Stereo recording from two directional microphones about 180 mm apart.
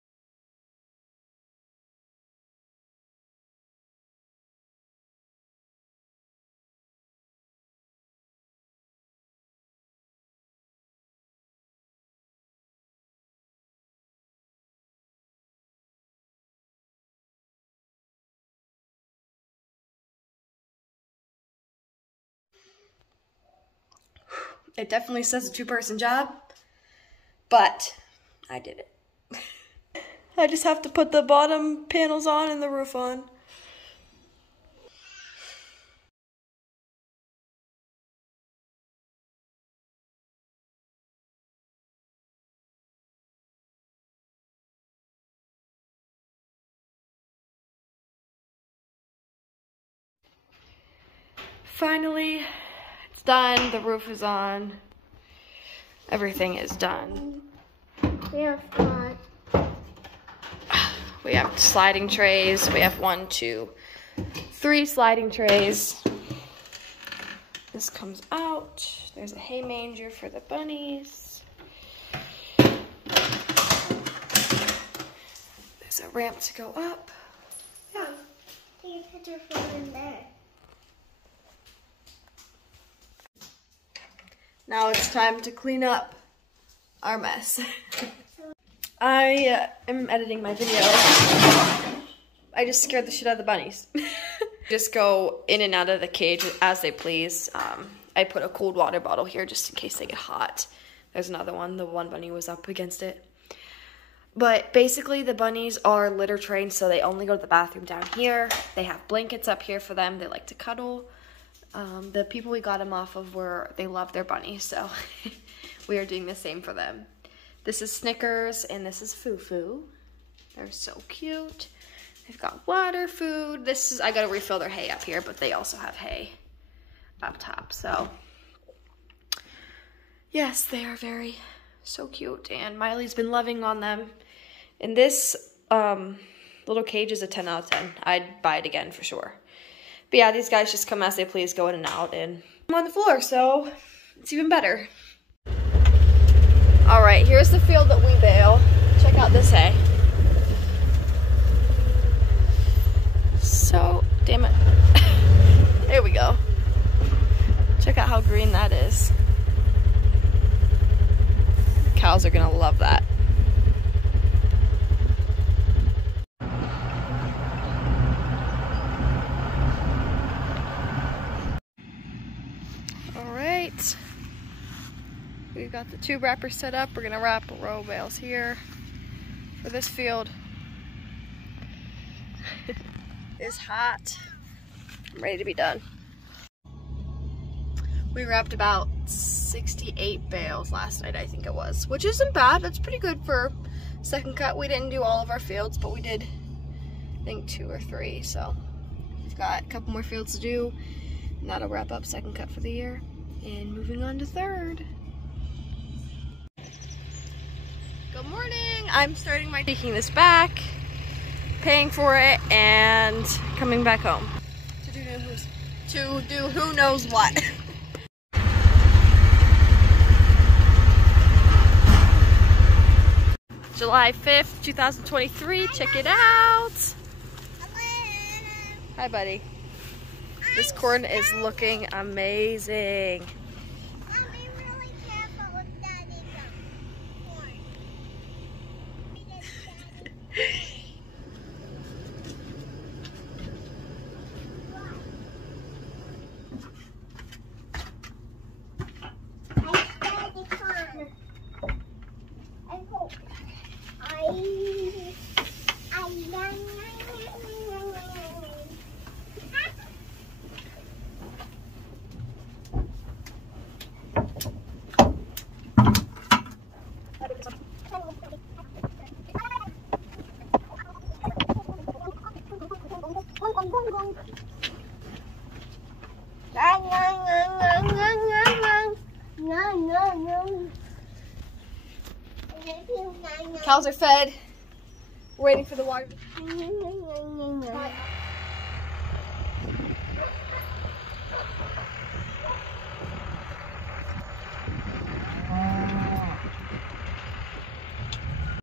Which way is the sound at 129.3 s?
10° right (ahead or behind).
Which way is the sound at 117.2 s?
5° left (ahead or behind).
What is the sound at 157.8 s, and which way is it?
Speech, 10° right (ahead or behind).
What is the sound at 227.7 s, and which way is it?
Child singing, 55° right (ahead or behind).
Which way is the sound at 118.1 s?
30° left (ahead or behind).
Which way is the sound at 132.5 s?
5° left (ahead or behind).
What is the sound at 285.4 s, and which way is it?
Speech, 10° left (ahead or behind).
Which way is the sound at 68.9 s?
10° right (ahead or behind).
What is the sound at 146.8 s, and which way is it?
Vehicle, 10° right (ahead or behind).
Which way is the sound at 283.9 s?
10° right (ahead or behind).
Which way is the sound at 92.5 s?
5° right (ahead or behind).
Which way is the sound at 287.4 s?
15° right (ahead or behind).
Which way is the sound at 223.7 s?
10° right (ahead or behind).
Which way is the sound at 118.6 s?
10° left (ahead or behind).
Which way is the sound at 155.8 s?
5° right (ahead or behind).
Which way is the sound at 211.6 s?
10° right (ahead or behind).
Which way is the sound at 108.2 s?
55° left (ahead or behind).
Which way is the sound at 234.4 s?
65° right (ahead or behind).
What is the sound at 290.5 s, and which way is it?
Vehicle, 30° left (ahead or behind).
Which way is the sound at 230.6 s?
15° right (ahead or behind).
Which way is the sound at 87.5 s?
10° right (ahead or behind).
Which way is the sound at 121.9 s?
10° right (ahead or behind).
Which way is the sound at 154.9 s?
5° right (ahead or behind).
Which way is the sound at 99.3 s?
Centre (ahead or behind).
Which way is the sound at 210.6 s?
55° right (ahead or behind).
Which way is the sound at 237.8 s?
40° right (ahead or behind).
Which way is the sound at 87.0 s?
25° right (ahead or behind).